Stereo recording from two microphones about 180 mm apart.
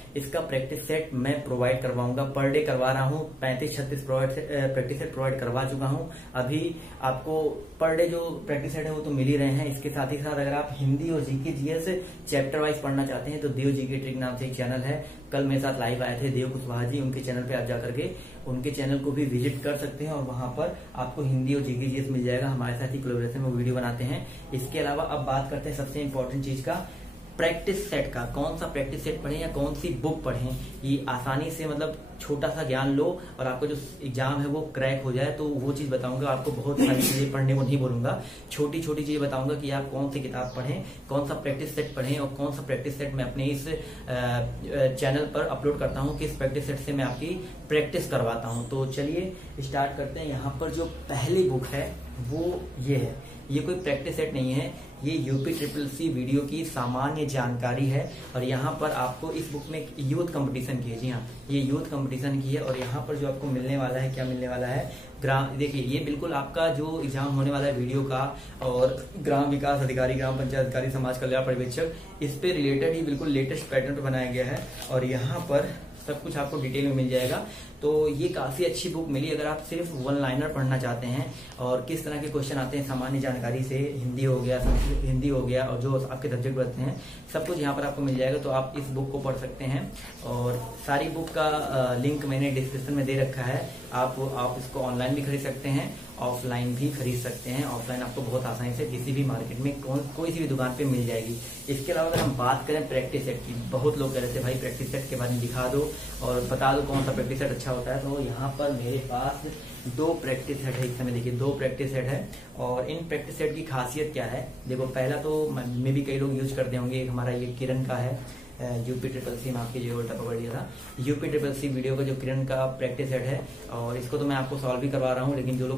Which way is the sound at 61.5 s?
5° left (ahead or behind).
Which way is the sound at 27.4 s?
5° left (ahead or behind).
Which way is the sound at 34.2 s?
5° left (ahead or behind).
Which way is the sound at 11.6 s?
10° left (ahead or behind).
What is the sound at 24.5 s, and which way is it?
A man's voice, 10° left (ahead or behind).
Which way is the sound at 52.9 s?
10° left (ahead or behind).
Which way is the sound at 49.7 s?
20° left (ahead or behind).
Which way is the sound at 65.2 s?
Centre (ahead or behind).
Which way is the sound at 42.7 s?
Centre (ahead or behind).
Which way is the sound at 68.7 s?
Centre (ahead or behind).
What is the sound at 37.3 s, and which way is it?
Speech, 5° left (ahead or behind).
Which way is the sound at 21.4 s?
10° left (ahead or behind).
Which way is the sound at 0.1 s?
10° left (ahead or behind).